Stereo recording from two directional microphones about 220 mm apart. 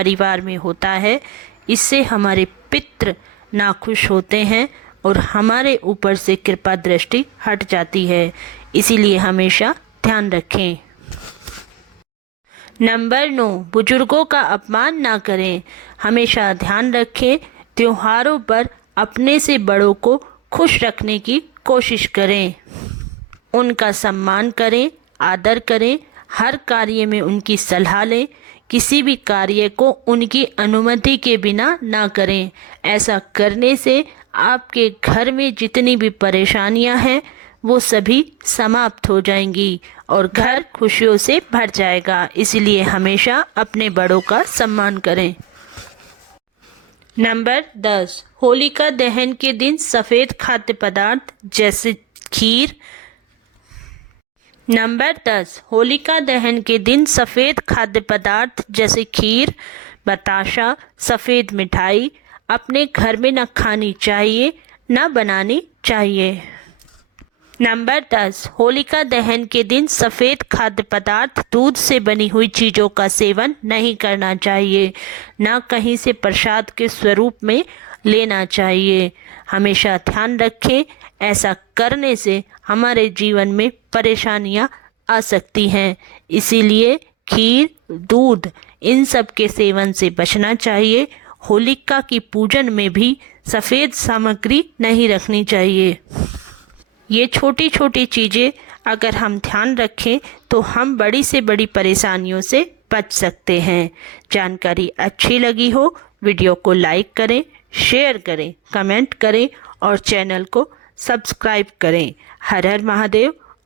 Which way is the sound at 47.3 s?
35° right (ahead or behind).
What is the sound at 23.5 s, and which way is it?
A woman's voice, 40° right (ahead or behind).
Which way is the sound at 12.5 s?
40° right (ahead or behind).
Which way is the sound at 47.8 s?
25° right (ahead or behind).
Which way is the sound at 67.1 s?
40° right (ahead or behind).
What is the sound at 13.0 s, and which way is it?
Speech, 40° right (ahead or behind).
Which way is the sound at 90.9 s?
45° right (ahead or behind).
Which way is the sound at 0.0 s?
45° right (ahead or behind).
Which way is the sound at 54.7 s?
45° right (ahead or behind).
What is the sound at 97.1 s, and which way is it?
Speech, 40° right (ahead or behind).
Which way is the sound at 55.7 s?
30° right (ahead or behind).